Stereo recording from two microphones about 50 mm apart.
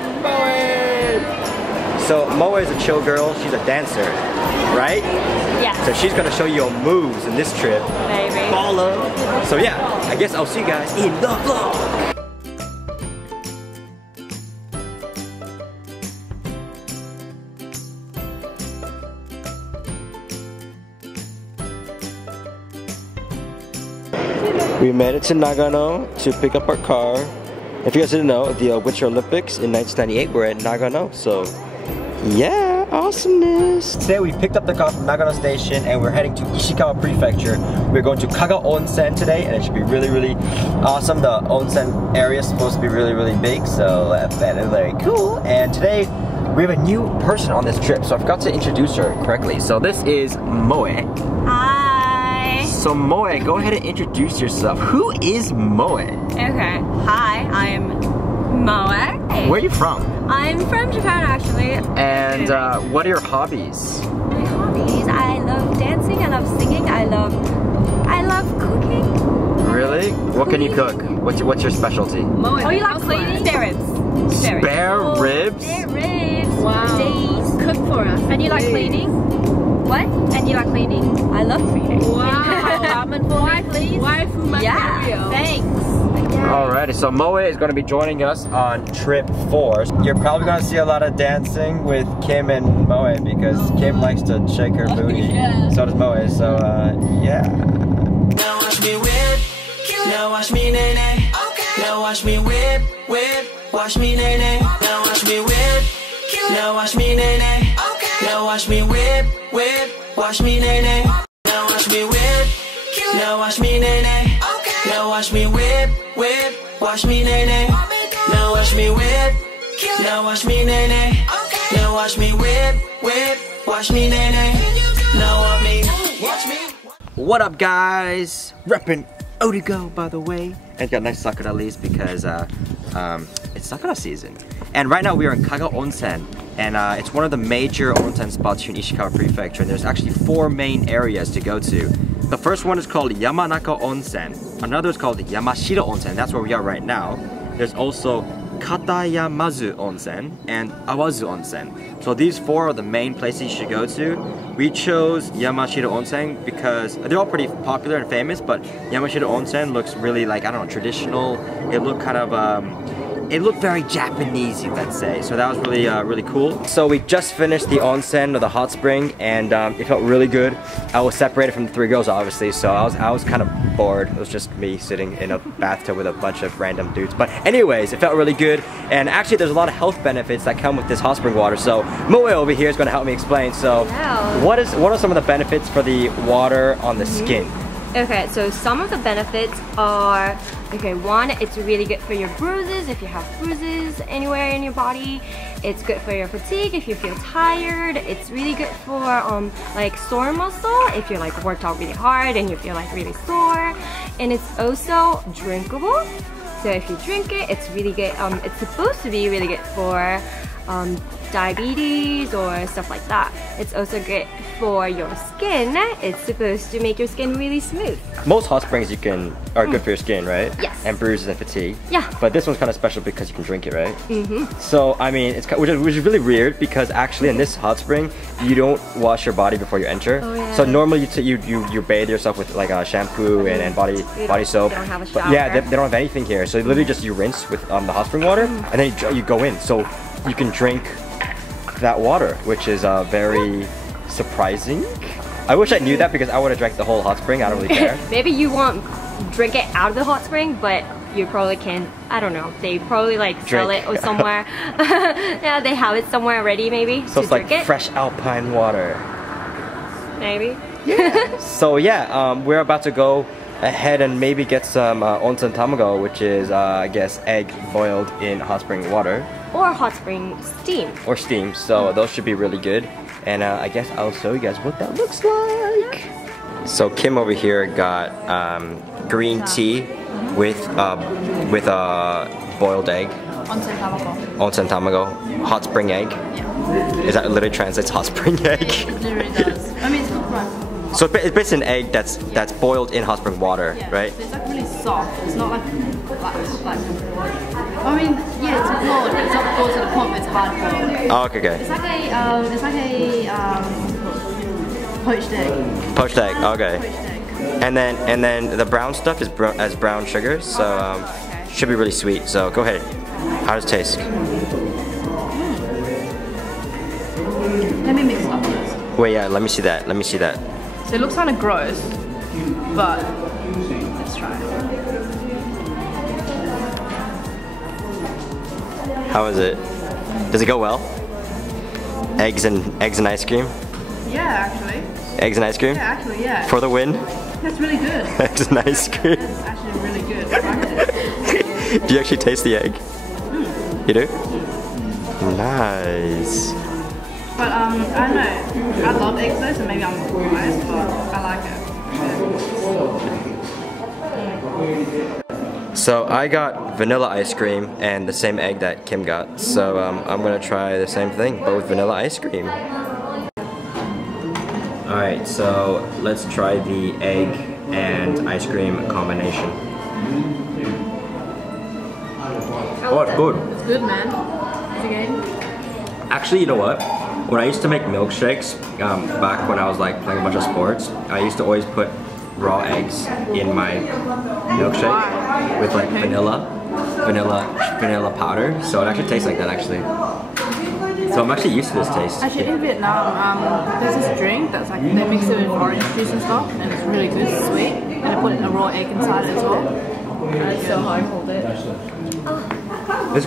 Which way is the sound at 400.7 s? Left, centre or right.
Left.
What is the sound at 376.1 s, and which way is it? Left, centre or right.
Speech, centre.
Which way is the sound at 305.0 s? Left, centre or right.
Centre.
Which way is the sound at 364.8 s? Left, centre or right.
Centre.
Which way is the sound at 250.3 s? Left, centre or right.
Centre.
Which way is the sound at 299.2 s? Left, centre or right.
Centre.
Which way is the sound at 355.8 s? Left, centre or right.
Centre.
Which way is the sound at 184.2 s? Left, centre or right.
Centre.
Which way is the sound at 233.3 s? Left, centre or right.
Centre.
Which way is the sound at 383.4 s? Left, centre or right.
Centre.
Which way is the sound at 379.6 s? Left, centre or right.
Centre.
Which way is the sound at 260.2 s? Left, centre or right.
Centre.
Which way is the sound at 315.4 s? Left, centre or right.
Centre.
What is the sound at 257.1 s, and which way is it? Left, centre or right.
Speech, centre.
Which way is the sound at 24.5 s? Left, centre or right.
Centre.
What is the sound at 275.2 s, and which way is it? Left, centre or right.
Music, centre.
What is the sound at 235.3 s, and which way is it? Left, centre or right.
Speech, centre.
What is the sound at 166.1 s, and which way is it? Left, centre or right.
Speech, centre.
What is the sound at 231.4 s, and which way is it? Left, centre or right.
Speech, centre.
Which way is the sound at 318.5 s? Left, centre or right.
Centre.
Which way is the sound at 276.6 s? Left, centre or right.
Centre.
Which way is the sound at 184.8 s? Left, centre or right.
Centre.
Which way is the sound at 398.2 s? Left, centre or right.
Right.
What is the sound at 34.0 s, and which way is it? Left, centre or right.
Speech, centre.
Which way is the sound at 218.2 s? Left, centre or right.
Centre.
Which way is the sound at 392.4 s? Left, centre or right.
Right.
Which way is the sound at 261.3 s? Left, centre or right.
Centre.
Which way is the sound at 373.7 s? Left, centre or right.
Right.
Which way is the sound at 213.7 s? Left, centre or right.
Centre.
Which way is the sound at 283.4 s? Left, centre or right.
Centre.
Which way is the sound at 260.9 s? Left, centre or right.
Centre.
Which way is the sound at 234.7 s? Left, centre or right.
Centre.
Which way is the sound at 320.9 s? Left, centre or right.
Centre.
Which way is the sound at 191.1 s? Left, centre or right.
Centre.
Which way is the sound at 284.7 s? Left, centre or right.
Centre.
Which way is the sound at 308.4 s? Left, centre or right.
Centre.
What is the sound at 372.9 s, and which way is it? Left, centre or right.
Speech, centre.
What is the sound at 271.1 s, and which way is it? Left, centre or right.
Speech, centre.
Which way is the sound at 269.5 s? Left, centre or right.
Centre.